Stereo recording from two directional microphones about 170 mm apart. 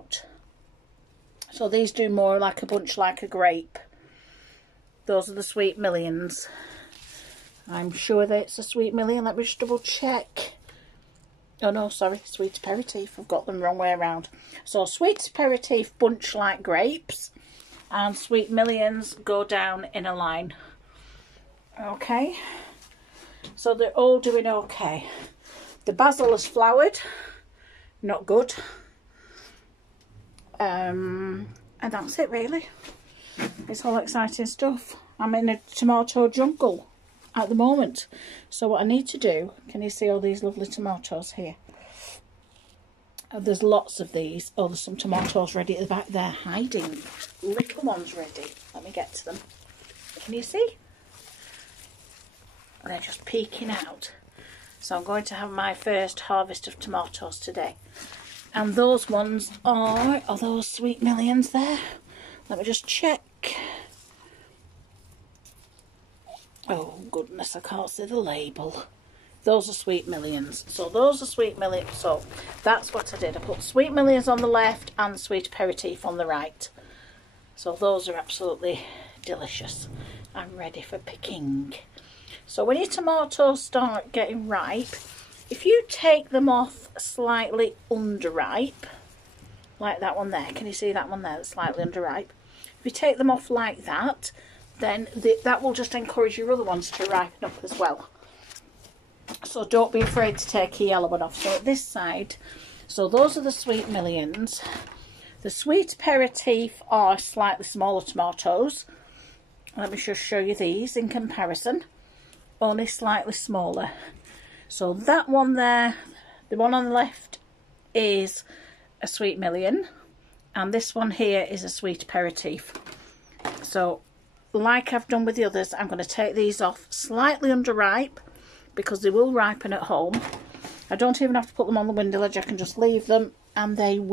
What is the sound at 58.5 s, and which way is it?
Speech, 15° right (ahead or behind).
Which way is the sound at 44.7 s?
35° right (ahead or behind).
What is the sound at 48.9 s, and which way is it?
Speech, 15° right (ahead or behind).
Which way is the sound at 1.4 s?
25° right (ahead or behind).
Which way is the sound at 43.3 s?
25° right (ahead or behind).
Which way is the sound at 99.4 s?
Centre (ahead or behind).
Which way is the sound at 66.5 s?
40° right (ahead or behind).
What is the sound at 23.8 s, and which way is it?
A woman's voice, 30° right (ahead or behind).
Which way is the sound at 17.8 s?
30° right (ahead or behind).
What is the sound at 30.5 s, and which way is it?
A woman's voice, centre (ahead or behind).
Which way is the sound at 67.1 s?
45° right (ahead or behind).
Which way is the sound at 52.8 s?
15° right (ahead or behind).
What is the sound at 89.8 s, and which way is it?
A woman's voice, centre (ahead or behind).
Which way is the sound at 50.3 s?
10° right (ahead or behind).